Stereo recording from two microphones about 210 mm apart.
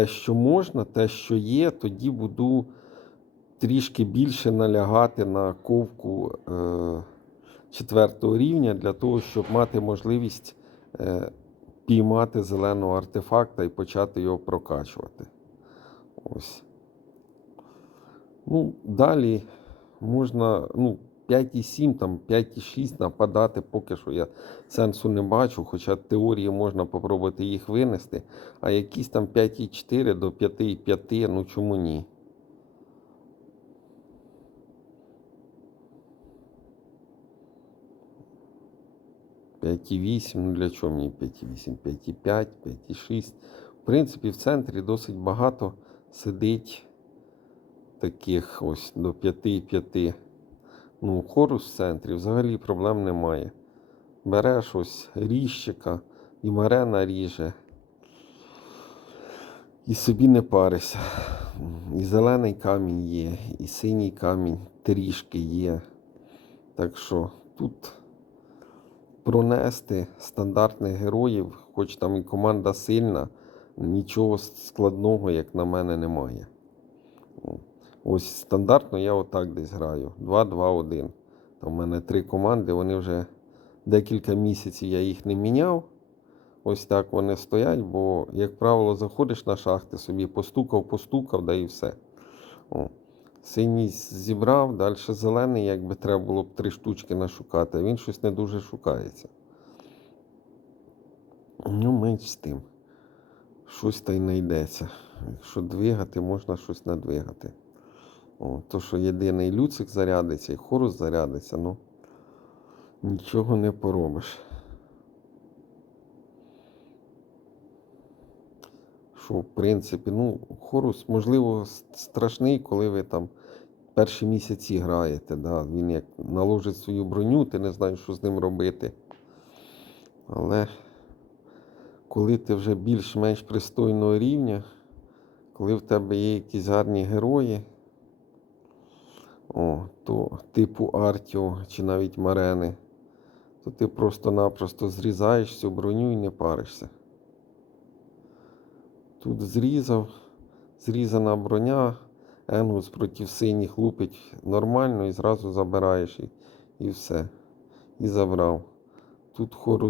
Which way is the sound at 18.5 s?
25° left (ahead or behind).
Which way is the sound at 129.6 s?
25° left (ahead or behind).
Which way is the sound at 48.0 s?
25° left (ahead or behind).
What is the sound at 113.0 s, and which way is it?
Speech, 30° left (ahead or behind).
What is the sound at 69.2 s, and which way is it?
Speech, 30° left (ahead or behind).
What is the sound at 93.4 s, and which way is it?
Speech, 30° left (ahead or behind).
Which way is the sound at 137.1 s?
30° left (ahead or behind).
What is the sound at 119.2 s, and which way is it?
Speech, 30° left (ahead or behind).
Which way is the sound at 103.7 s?
30° left (ahead or behind).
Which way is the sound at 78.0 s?
30° left (ahead or behind).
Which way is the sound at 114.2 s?
30° left (ahead or behind).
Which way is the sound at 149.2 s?
30° left (ahead or behind).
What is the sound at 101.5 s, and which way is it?
Speech, 25° left (ahead or behind).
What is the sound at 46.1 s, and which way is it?
Speech, 25° left (ahead or behind).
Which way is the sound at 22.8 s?
25° left (ahead or behind).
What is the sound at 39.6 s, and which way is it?
Speech, 30° left (ahead or behind).